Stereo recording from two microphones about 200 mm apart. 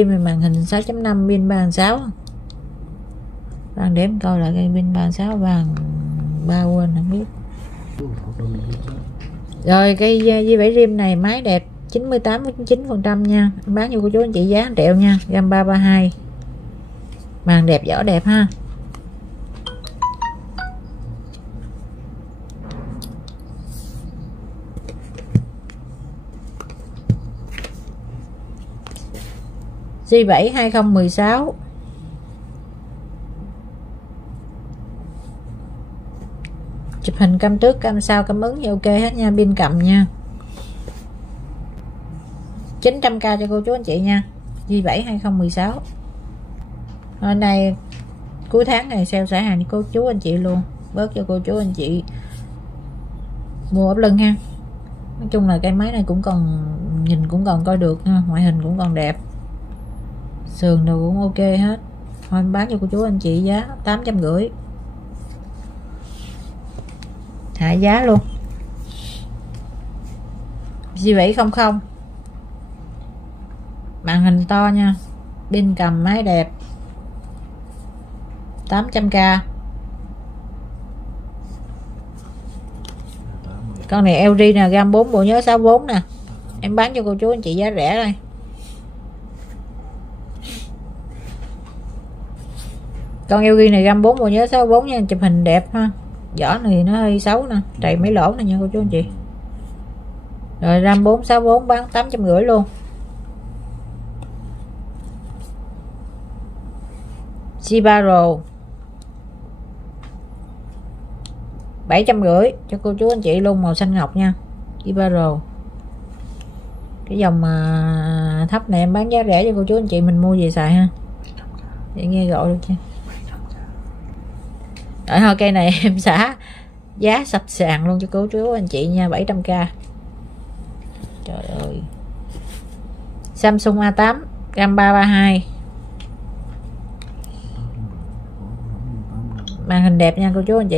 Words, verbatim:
Về màn hình sáu chấm năm pin ba nghìn sáu trăm. Bạn đếm coi lại cái pin ba nghìn sáu trăm vàng ba quên không biết. Rồi cái G bảy rim này máy đẹp chín mươi tám phẩy chín phần trăm nha. Bán cho cô chú anh chị giá triệu nha. Gam ba ba hai. Màn đẹp vỏ đẹp ha. G bảy hai không một sáu. Chụp hình cam trước, cam sau, cam ứng thì ok hết nha, pin cầm nha. chín trăm k cho cô chú anh chị nha. G bảy hai không một sáu. Hôm nay cuối tháng này sale xả hàng cho cô chú anh chị luôn, bớt cho cô chú anh chị mua ốp lưng ha. Nói chung là cái máy này cũng còn nhìn cũng còn coi được nha, ngoại hình cũng còn đẹp, sườn đồ cũng ok hết. Thôi bán cho cô chú anh chị giá tám trăm rưỡi, hạ giá luôn. G bảy không không, màn hình to nha, pin cầm, máy đẹp, tám trăm k. Con này L G nè, RAM bốn, bộ nhớ sáu mươi bốn nè. Em bán cho cô chú anh chị giá rẻ đây. Con L G này RAM bốn, bộ nhớ sáu mươi bốn nha, chụp hình đẹp ha. Vỏ này nó hơi xấu nè, trầy mấy lỗ này nha cô chú anh chị. Rồi RAM bốn sáu mươi bốn bán tám trăm rưỡi luôn. G ba Pro bảy trăm rưỡi cho cô chú anh chị luôn, màu xanh ngọc nha. G ba Pro cái dòng mà thấp này em bán giá rẻ cho cô chú anh chị mình mua về xài ha, để nghe gọi được chưa. Rồi thôi cây này em xả giá sạch sàn luôn cho cô chú anh chị nha, bảy trăm k. Trời ơi. Samsung A tám, RAM ba ba hai, màn hình đẹp nha cô chú anh chị.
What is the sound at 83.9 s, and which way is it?
A woman's voice, centre (ahead or behind).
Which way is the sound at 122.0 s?
10° left (ahead or behind).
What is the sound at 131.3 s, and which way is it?
Speech, 20° left (ahead or behind).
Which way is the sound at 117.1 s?
5° left (ahead or behind).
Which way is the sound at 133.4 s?
Centre (ahead or behind).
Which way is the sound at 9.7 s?
20° left (ahead or behind).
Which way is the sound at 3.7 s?
15° left (ahead or behind).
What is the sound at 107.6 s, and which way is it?
Speech, centre (ahead or behind).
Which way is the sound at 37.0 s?
15° left (ahead or behind).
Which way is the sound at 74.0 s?
10° left (ahead or behind).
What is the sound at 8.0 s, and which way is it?
A woman's voice, centre (ahead or behind).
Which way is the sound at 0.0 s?
20° left (ahead or behind).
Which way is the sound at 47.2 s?
15° left (ahead or behind).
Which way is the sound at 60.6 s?
15° left (ahead or behind).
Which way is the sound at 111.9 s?
5° left (ahead or behind).